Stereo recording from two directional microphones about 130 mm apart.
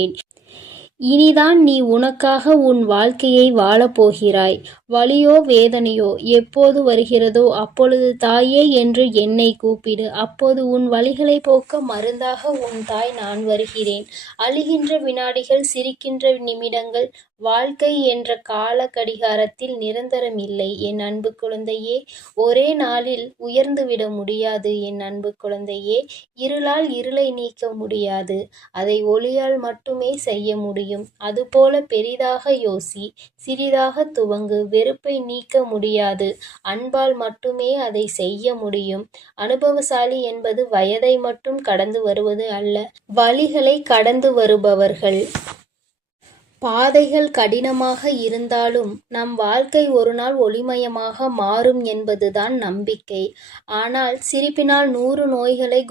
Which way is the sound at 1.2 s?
15° right (ahead or behind).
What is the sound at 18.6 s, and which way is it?
Speech, 30° right (ahead or behind).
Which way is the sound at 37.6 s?
25° right (ahead or behind).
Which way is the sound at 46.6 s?
20° right (ahead or behind).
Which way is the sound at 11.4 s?
25° right (ahead or behind).